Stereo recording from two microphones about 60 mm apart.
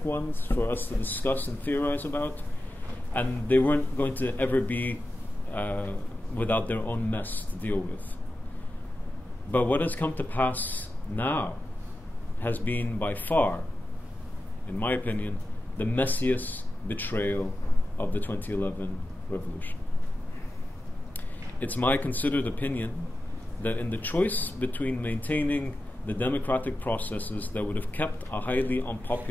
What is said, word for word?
ones for us to discuss and theorize about, and they weren't going to ever be uh, without their own mess to deal with. But what has come to pass now has been by far, in my opinion, the messiest betrayal of the twenty eleven revolution. It's my considered opinion that in the choice between maintaining the democratic processes that would have kept a highly unpopular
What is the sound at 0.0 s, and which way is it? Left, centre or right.
A man's voice, left.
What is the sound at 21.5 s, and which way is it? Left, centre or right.
Speech, left.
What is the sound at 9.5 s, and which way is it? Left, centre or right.
A man's voice, left.